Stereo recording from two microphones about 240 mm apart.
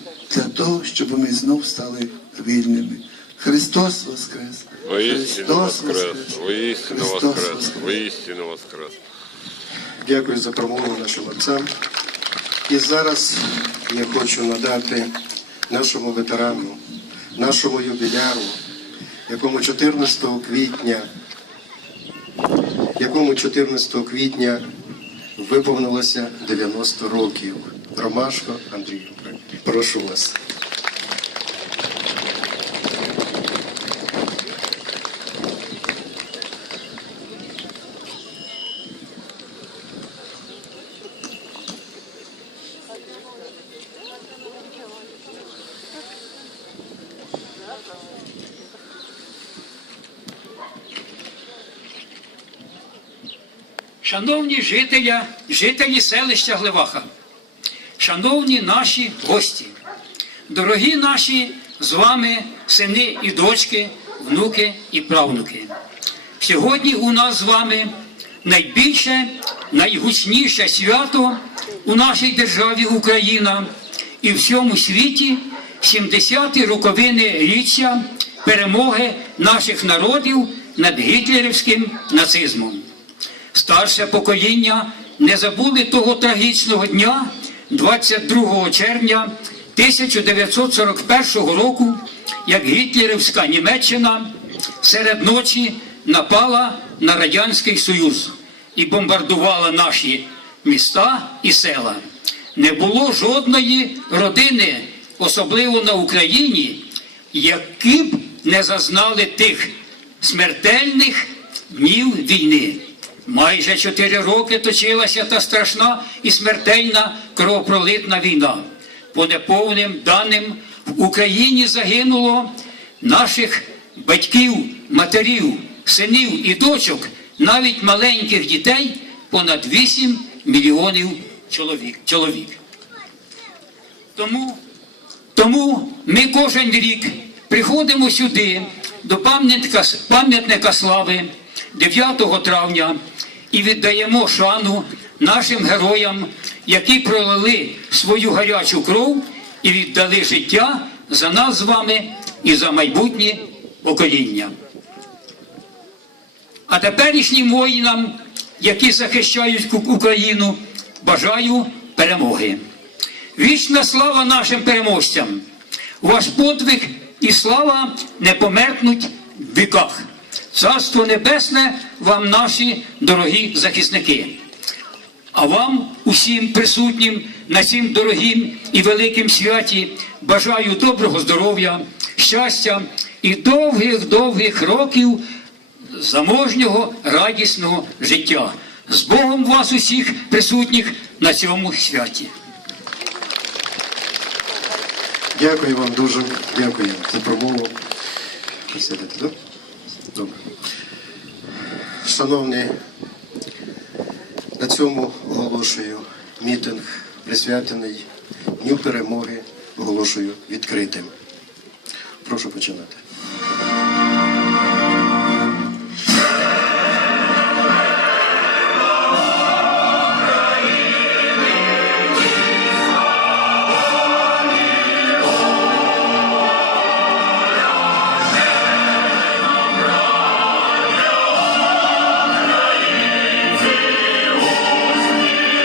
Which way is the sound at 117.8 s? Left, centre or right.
Left.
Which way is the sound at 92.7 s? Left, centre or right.
Left.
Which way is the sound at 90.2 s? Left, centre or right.
Left.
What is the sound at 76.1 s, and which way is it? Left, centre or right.
A man's voice, left.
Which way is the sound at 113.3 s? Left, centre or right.
Left.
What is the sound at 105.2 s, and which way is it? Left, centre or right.
A man's voice, left.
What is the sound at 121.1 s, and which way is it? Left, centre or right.
Speech, left.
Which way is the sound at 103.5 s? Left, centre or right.
Left.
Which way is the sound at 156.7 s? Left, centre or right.
Left.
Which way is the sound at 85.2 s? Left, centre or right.
Left.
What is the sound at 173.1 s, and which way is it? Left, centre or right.
A man's voice, left.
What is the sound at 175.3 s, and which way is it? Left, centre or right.
A man's voice, left.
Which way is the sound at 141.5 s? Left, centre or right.
Left.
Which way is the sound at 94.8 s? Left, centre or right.
Left.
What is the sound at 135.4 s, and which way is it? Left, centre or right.
A man's voice, left.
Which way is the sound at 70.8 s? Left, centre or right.
Left.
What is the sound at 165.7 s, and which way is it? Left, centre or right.
A man's voice, left.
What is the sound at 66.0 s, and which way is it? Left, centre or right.
A man's voice, left.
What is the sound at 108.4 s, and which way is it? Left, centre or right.
A man's voice, left.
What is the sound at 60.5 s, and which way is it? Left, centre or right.
A man's voice, left.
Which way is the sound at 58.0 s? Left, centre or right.
Left.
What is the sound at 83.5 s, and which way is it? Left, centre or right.
A man's voice, left.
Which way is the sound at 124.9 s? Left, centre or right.
Left.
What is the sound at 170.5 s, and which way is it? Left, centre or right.
A man's voice, left.